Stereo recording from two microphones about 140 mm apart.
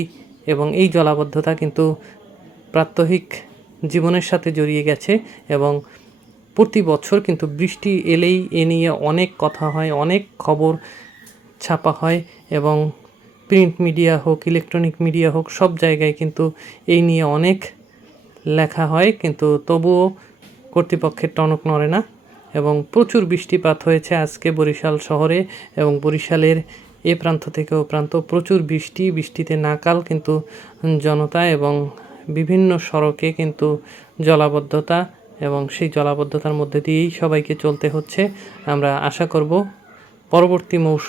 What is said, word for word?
এবং এই জলাবদ্ধতা কিন্তু প্রাত্যহিক জীবনের সাথে জড়িয়ে গেছে এবং প্রতি বছর কিন্তু বৃষ্টি এলেই এ নিয়ে অনেক কথা হয়, অনেক খবর ছাপা হয় এবং প্রিন্ট মিডিয়া হোক, ইলেকট্রনিক মিডিয়া হোক, সব জায়গায় কিন্তু এই নিয়ে অনেক লেখা হয়, কিন্তু তবুও কর্তৃপক্ষের টনক নড়ে না এবং প্রচুর বৃষ্টিপাত হয়েছে আজকে বরিশাল শহরে এবং বরিশালের এ প্রান্ত থেকে ও প্রান্ত প্রচুর বৃষ্টি, বৃষ্টিতে নাকাল কিন্তু জনতা এবং বিভিন্ন সড়কে কিন্তু জলাবদ্ধতা এবং সেই জলাবদ্ধতার মধ্যে দিয়েই সবাইকে চলতে হচ্ছে। আমরা আশা করব পরবর্তী মৌসুম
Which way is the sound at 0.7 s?
20° right (ahead or behind).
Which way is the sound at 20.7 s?
15° right (ahead or behind).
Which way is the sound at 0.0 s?
20° right (ahead or behind).